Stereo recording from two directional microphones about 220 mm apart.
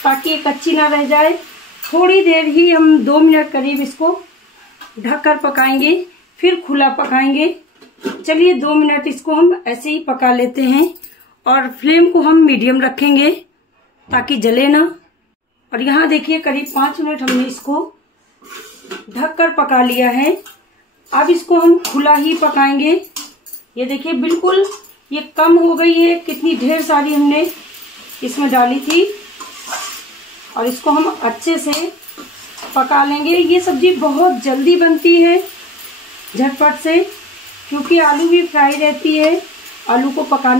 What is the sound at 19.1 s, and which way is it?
A woman's voice, 30° left (ahead or behind).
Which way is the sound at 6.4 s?
35° left (ahead or behind).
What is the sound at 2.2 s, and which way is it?
A woman's voice, 45° left (ahead or behind).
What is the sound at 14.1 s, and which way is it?
A woman's voice, 40° left (ahead or behind).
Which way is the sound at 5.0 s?
50° left (ahead or behind).